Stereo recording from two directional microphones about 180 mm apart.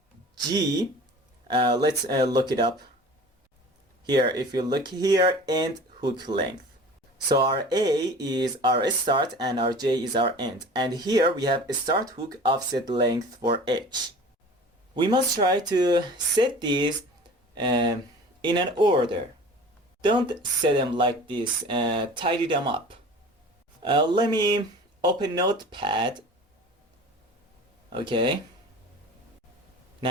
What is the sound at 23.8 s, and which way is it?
Speech, 25° right (ahead or behind).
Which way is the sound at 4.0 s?
25° right (ahead or behind).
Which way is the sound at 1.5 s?
25° right (ahead or behind).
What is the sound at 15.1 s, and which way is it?
Speech, 25° right (ahead or behind).